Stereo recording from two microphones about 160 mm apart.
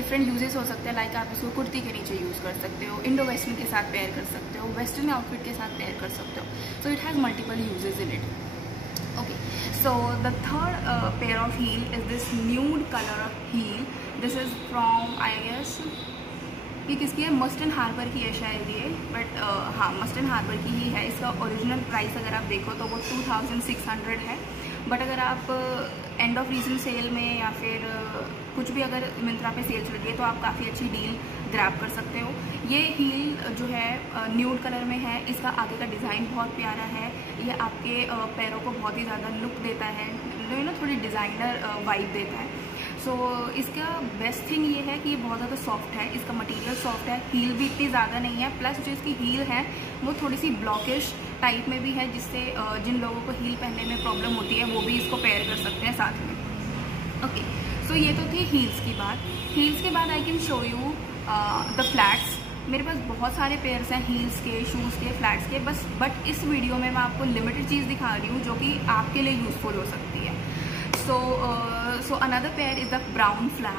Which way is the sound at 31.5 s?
15° left (ahead or behind).